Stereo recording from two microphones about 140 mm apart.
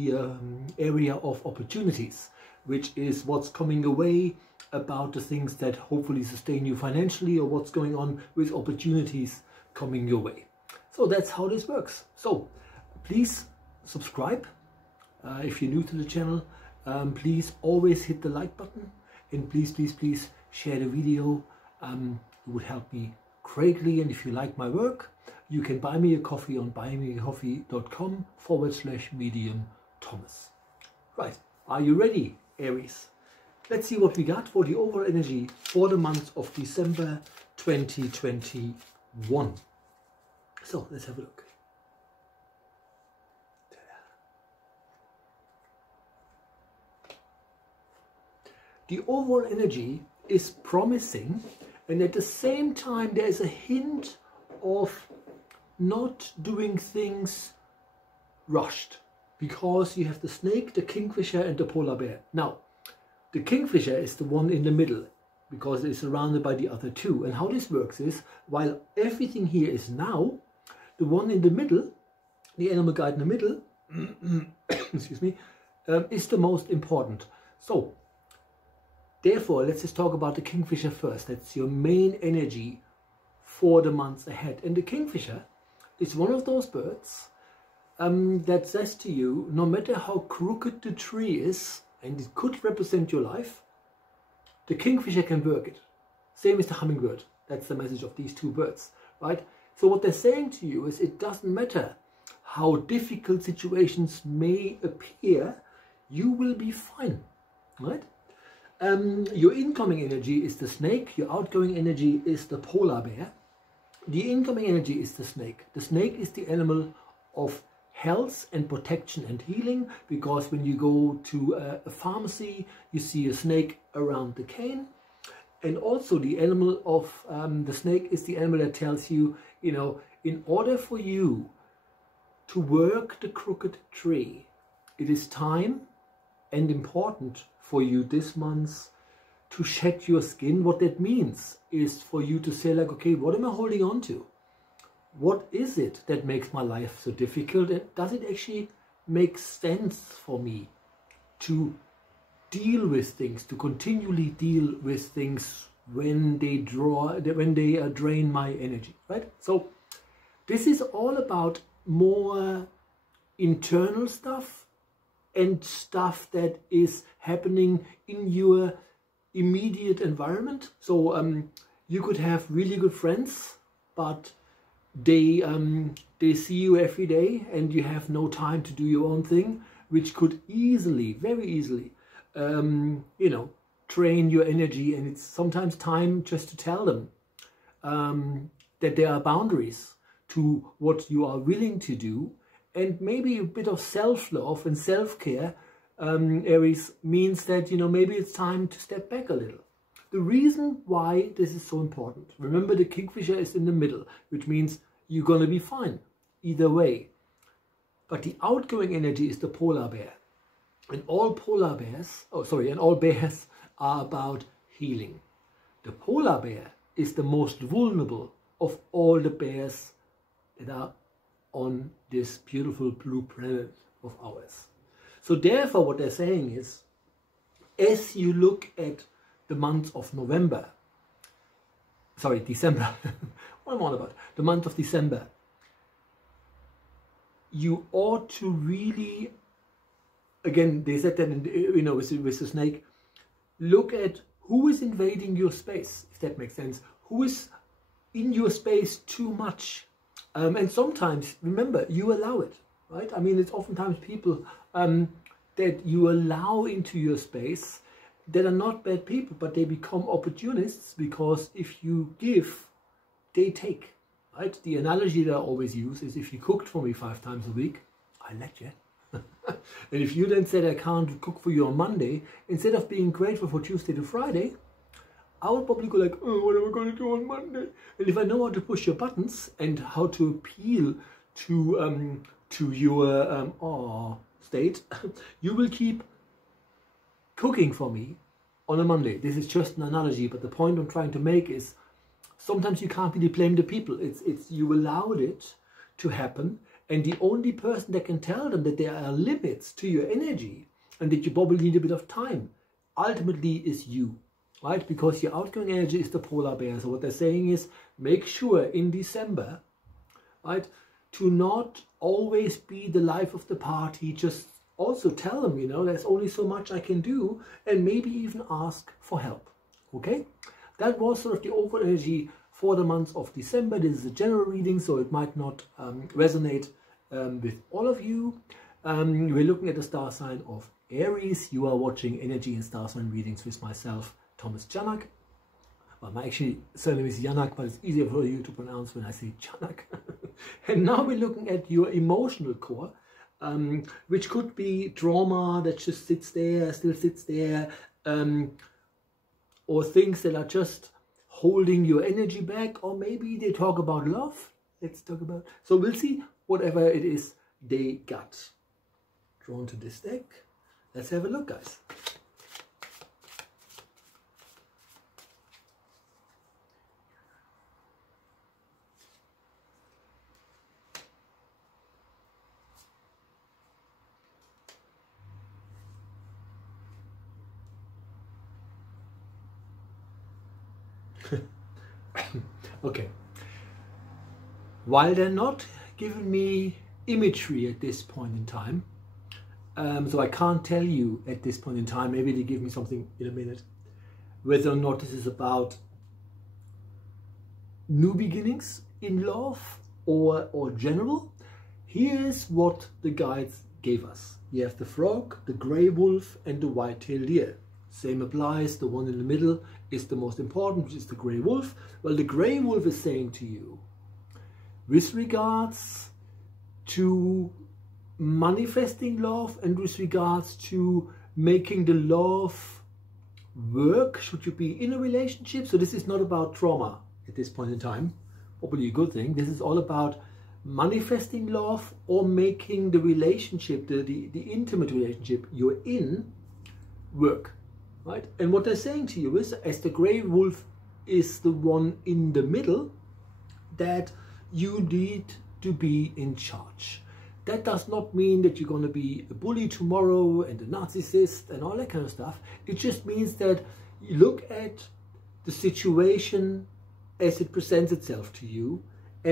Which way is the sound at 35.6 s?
Centre (ahead or behind).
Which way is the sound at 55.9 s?
10° left (ahead or behind).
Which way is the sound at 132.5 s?
10° left (ahead or behind).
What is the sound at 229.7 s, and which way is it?
Speech, 10° left (ahead or behind).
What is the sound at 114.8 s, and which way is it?
Speech, 15° left (ahead or behind).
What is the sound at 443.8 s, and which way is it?
Speech, centre (ahead or behind).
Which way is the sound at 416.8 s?
10° left (ahead or behind).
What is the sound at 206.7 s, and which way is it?
Speech, 15° left (ahead or behind).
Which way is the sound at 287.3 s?
15° left (ahead or behind).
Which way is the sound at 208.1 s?
10° left (ahead or behind).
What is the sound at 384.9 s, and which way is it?
Speech, 5° left (ahead or behind).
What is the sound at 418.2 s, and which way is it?
Speech, 10° left (ahead or behind).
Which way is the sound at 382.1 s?
10° left (ahead or behind).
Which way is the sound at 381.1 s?
Centre (ahead or behind).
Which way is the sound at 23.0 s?
15° left (ahead or behind).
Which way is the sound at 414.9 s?
10° left (ahead or behind).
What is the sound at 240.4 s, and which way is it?
Speech, 15° left (ahead or behind).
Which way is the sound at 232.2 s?
10° left (ahead or behind).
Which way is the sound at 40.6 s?
Centre (ahead or behind).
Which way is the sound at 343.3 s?
5° left (ahead or behind).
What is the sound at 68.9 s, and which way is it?
Speech, centre (ahead or behind).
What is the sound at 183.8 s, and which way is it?
Speech, 10° left (ahead or behind).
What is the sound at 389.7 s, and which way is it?
Speech, 10° left (ahead or behind).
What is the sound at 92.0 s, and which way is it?
Speech, 5° left (ahead or behind).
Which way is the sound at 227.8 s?
10° left (ahead or behind).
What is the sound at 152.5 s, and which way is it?
Speech, 10° left (ahead or behind).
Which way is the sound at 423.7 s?
10° left (ahead or behind).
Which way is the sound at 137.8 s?
10° left (ahead or behind).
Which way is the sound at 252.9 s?
15° left (ahead or behind).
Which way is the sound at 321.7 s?
15° left (ahead or behind).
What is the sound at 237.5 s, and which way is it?
Speech, 10° left (ahead or behind).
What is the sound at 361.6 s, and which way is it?
Shuffling cards, 5° right (ahead or behind).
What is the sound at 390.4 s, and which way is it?
Speech, 15° left (ahead or behind).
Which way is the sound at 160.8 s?
15° left (ahead or behind).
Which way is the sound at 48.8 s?
5° left (ahead or behind).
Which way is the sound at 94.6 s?
10° left (ahead or behind).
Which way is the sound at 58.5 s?
10° left (ahead or behind).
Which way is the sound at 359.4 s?
Centre (ahead or behind).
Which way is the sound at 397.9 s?
15° left (ahead or behind).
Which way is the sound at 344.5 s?
5° left (ahead or behind).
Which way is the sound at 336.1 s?
15° left (ahead or behind).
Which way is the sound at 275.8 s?
10° left (ahead or behind).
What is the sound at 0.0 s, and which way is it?
Speech, 10° left (ahead or behind).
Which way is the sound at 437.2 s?
10° left (ahead or behind).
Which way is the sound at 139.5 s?
15° left (ahead or behind).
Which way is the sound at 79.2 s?
10° left (ahead or behind).